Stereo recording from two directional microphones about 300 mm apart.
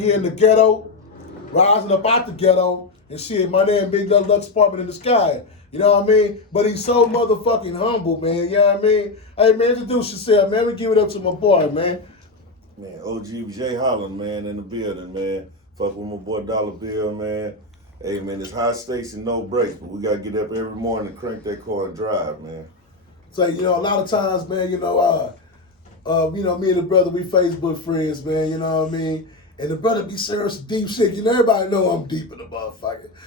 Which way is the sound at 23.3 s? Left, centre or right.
Centre.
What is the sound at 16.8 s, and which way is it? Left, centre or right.
Speech, centre.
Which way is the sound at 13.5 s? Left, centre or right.
Centre.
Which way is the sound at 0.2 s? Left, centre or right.
Left.